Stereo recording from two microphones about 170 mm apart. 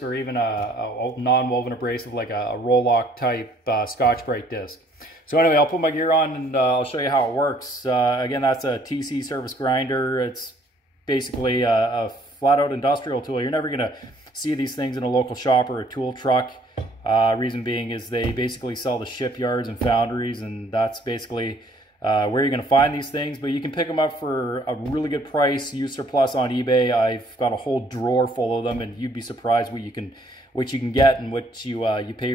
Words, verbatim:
or even a, a non-woven abrasive like a, a Roloc type uh, Scotch-Brite disc. So anyway, I'll put my gear on and uh, I'll show you how it works. Uh, again, that's a T C surface grinder. It's basically a, a flat-out industrial tool. You're never going to see these things in a local shop or a tool truck. Uh, reason being is they basically sell to shipyards and foundries, and that's basically uh, where you're going to find these things. But you can pick them up for a really good price, used or plus, on eBay. I've got a whole drawer full of them, and you'd be surprised what you can, what you can get and what you uh, you pay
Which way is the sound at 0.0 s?
75° left (ahead or behind).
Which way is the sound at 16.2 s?
25° left (ahead or behind).